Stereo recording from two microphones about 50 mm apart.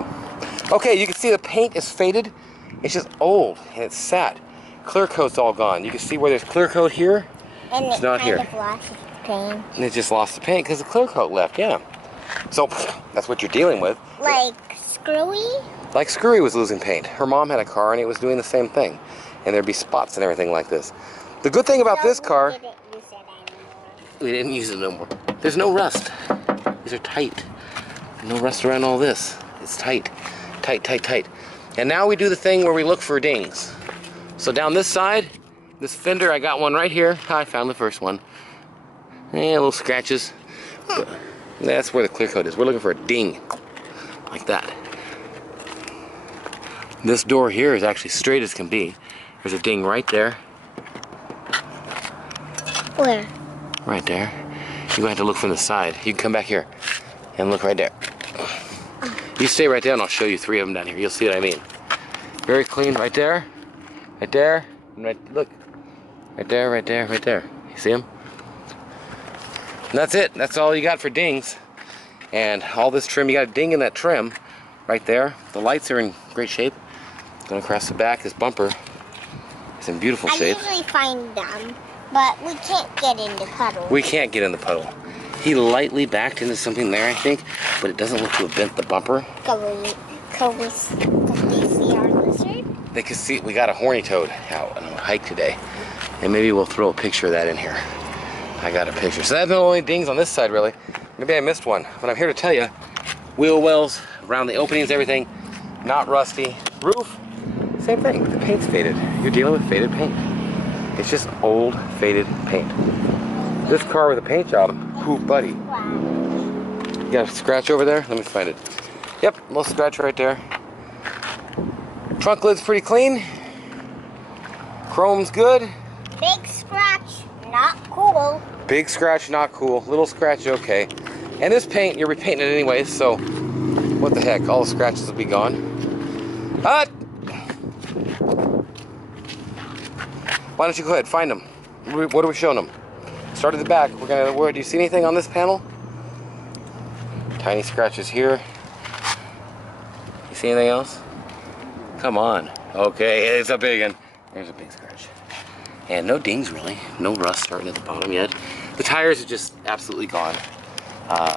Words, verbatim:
Okay, you can see the paint is faded. It's just old and it's sad. Clear coat's all gone. You can see where there's clear coat here. And it's not here. Of lost its paint. And it just lost the paint because the clear coat left, yeah. So that's what you're dealing with. Like Screwy? Like Screwy was losing paint. Her mom had a car and it was doing the same thing. And there'd be spots and everything like this. The good thing about so this car... We didn't use it anymore. We didn't use it no more. There's no rust. These are tight. No rust around all this. It's tight. Tight, tight, tight. And now we do the thing where we look for dings. So down this side, this fender, I got one right here. I found the first one. Yeah, little scratches. But that's where the clear coat is. We're looking for a ding. Like that. This door here is actually straight as can be. There's a ding right there. Where? Right there. You're going to have to look from the side. You can come back here and look right there. You stay right there and I'll show you three of them down here. You'll see what I mean. Very clean right there. Right there. And right, look. Right there, right there, right there. You see them? And that's it. That's all you got for dings. And all this trim, you got a ding in that trim right there. The lights are in great shape. Going across the back, this bumper is in beautiful shape. I usually find them, but we can't get in the puddle. We can't get in the puddle. He lightly backed into something there, I think, but it doesn't look to have bent the bumper. Can we, can we, can we see our lizard? They can see, we got a horny toad out on a hike today. And maybe we'll throw a picture of that in here. I got a picture. So that's the only dings on this side, really. Maybe I missed one, but I'm here to tell you, wheel wells, around the openings, everything, not rusty. Roof, same thing, the paint's faded. You're dealing with faded paint. It's just old, faded paint. This car with a paint job, whoo, buddy. You got a scratch over there? Let me find it. Yep, a little scratch right there. Trunk lid's pretty clean. Chrome's good. Big scratch, not cool. Big scratch, not cool. Little scratch, okay. And this paint, you're repainting it anyways, so what the heck? All the scratches will be gone. Ah! Why don't you go ahead, find them. What are we showing them? Start at the back. We're gonna. Where, do you see anything on this panel? Tiny scratches here. You see anything else? Come on. Okay, it's a big one. There's a big scratch. And no dings really. No rust starting at the bottom yet. The tires are just absolutely gone. Uh,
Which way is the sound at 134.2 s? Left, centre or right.
Centre.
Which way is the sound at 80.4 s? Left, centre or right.
Right.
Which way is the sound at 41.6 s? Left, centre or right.
Centre.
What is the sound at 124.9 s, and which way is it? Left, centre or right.
Speech, centre.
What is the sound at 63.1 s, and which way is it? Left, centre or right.
Speech, left.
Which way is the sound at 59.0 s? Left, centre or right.
Centre.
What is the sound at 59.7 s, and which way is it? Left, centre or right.
Speech, centre.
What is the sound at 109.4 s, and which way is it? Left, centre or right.
Speech, left.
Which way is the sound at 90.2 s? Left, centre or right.
Right.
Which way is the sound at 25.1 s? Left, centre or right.
Centre.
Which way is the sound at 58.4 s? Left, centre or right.
Centre.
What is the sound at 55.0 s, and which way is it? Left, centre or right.
Speech, centre.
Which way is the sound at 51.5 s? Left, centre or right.
Centre.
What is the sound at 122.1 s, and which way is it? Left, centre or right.
Speech, centre.